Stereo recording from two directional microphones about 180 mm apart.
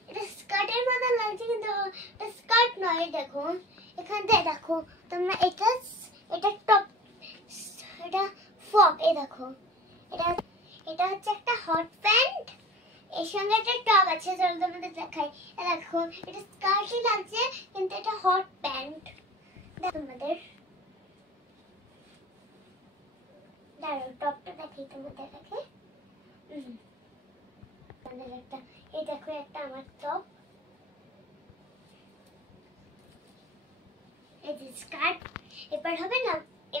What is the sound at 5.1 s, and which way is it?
A child's voice, 15° right (ahead or behind).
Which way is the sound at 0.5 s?
15° right (ahead or behind).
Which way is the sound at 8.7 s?
15° right (ahead or behind).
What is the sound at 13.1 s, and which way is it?
A child's voice, 10° right (ahead or behind).